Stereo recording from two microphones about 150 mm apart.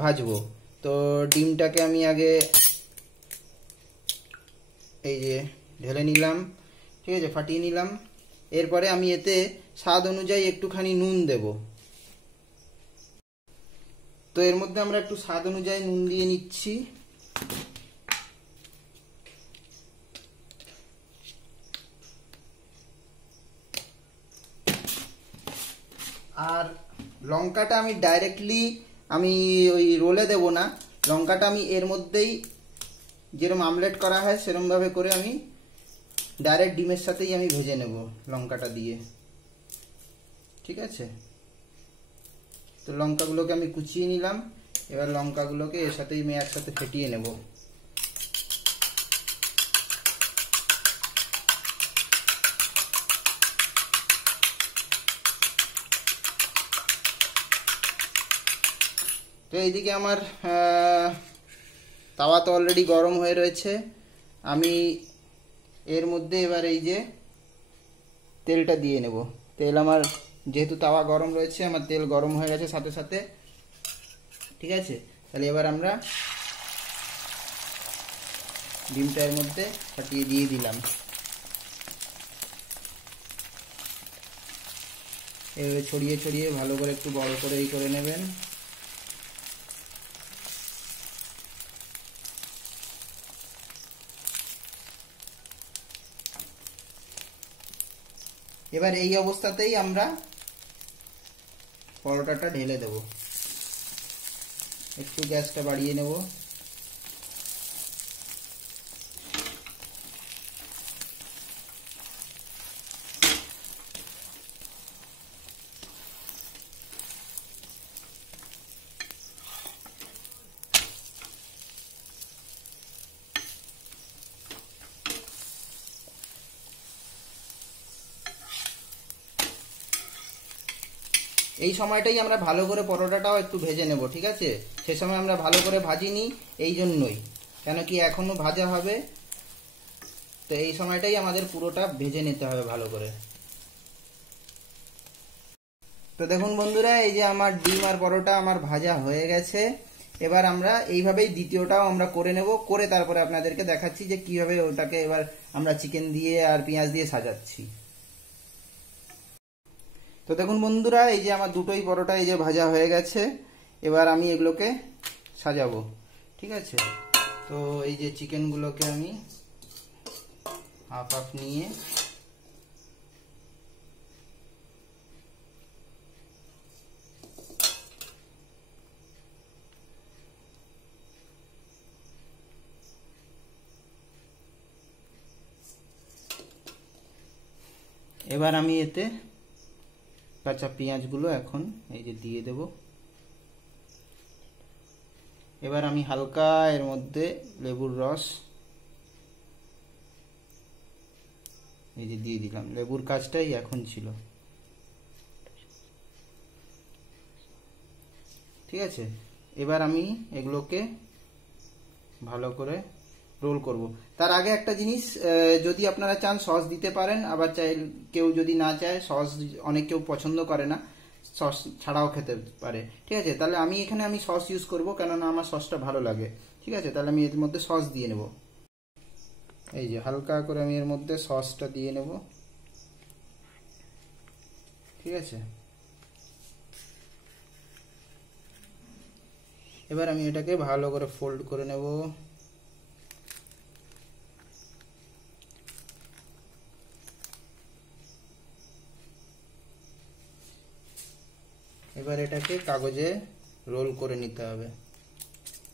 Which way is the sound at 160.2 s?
20° right (ahead or behind).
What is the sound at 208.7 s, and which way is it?
Speech, 15° right (ahead or behind).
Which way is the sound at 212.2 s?
10° right (ahead or behind).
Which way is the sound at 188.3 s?
15° left (ahead or behind).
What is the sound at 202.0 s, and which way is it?
Speech, 15° right (ahead or behind).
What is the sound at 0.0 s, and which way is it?
Speech, 10° right (ahead or behind).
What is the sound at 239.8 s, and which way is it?
A man's voice, 10° right (ahead or behind).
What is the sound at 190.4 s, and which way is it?
Speech, 15° right (ahead or behind).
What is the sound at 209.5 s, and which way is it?
Speech, 15° right (ahead or behind).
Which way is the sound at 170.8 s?
5° right (ahead or behind).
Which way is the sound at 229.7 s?
10° right (ahead or behind).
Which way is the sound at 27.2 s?
25° right (ahead or behind).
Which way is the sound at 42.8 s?
25° right (ahead or behind).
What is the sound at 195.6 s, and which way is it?
Speech, 10° right (ahead or behind).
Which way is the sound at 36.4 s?
30° right (ahead or behind).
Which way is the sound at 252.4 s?
10° right (ahead or behind).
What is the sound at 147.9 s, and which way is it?
Speech, 50° right (ahead or behind).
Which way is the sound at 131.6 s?
30° right (ahead or behind).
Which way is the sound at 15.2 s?
30° right (ahead or behind).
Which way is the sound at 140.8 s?
40° right (ahead or behind).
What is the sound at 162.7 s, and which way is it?
Speech, 20° right (ahead or behind).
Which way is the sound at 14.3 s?
10° right (ahead or behind).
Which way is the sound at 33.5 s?
30° right (ahead or behind).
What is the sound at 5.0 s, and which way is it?
Speech, 5° right (ahead or behind).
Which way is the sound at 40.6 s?
25° right (ahead or behind).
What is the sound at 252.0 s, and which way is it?
Speech, 20° right (ahead or behind).